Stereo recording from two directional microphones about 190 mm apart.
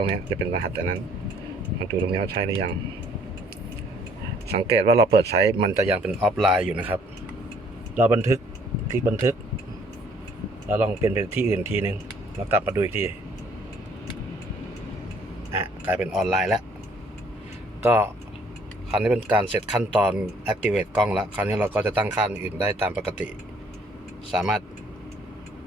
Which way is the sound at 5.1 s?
60° right (ahead or behind).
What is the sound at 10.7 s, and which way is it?
Speech, 10° right (ahead or behind).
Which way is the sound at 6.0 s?
Centre (ahead or behind).